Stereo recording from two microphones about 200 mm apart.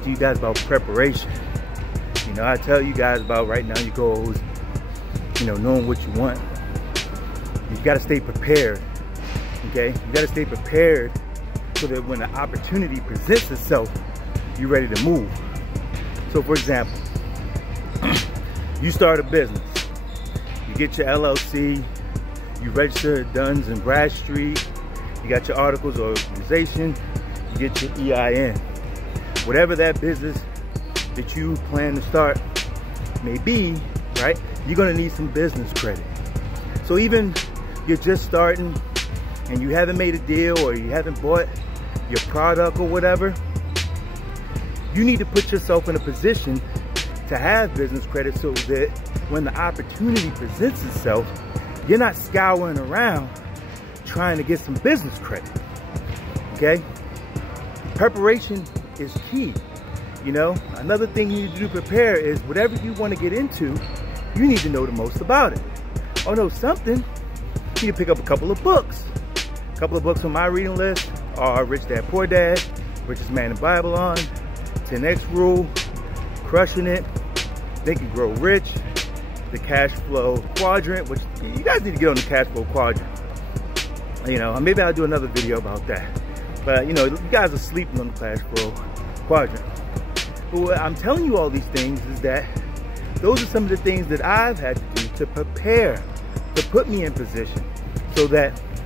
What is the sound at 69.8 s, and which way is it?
Speech, 15° left (ahead or behind).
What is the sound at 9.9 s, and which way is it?
Speech, centre (ahead or behind).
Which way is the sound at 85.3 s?
Centre (ahead or behind).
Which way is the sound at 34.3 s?
15° left (ahead or behind).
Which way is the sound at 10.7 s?
15° left (ahead or behind).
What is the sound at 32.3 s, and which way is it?
Music, centre (ahead or behind).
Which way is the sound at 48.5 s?
Centre (ahead or behind).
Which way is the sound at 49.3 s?
15° left (ahead or behind).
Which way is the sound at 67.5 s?
Centre (ahead or behind).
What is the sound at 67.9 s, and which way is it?
Speech, 15° left (ahead or behind).